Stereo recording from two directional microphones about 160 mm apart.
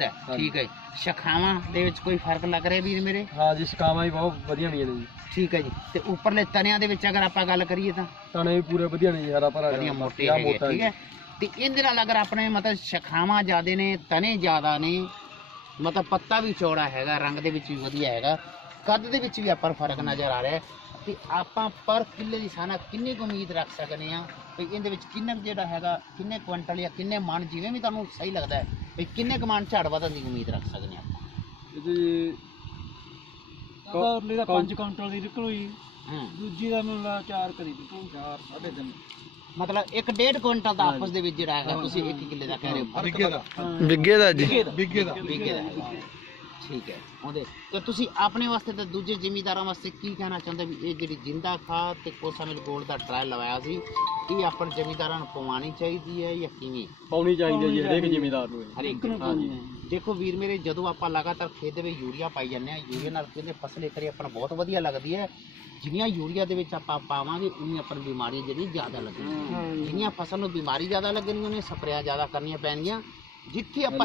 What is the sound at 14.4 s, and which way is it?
A man's voice, 30° right (ahead or behind).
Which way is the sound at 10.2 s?
75° right (ahead or behind).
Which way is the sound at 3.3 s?
15° right (ahead or behind).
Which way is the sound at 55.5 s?
25° right (ahead or behind).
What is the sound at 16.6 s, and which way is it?
Speech, 60° right (ahead or behind).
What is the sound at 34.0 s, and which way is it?
Speech, 20° right (ahead or behind).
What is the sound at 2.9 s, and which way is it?
A man's voice, 90° right.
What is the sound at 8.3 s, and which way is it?
Speech, 15° right (ahead or behind).